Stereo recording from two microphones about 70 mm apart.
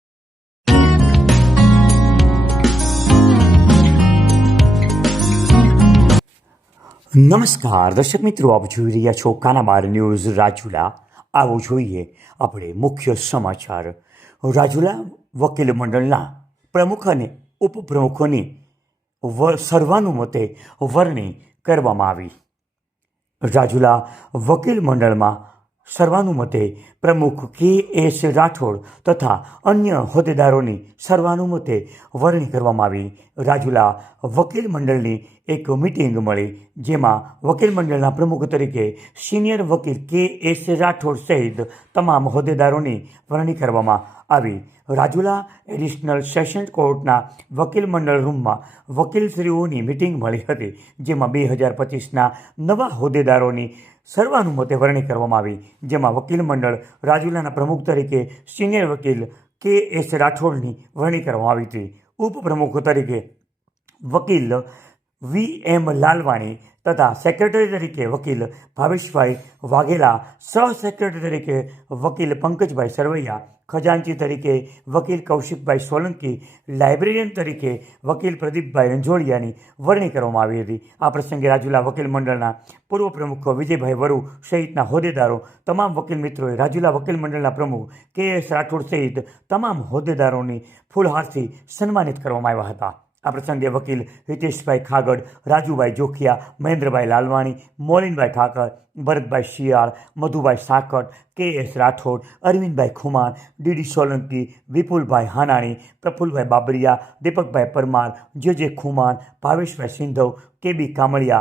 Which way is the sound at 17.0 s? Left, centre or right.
Right.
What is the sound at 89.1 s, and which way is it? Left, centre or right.
Speech, right.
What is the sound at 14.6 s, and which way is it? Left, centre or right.
Speech, right.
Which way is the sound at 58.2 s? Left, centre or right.
Right.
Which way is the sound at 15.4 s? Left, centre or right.
Right.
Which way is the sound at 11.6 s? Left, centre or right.
Right.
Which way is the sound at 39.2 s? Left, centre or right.
Right.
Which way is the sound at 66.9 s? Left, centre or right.
Right.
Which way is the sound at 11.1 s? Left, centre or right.
Right.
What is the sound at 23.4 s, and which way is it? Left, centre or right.
Speech, right.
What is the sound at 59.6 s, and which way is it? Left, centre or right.
Speech, right.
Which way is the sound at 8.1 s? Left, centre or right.
Right.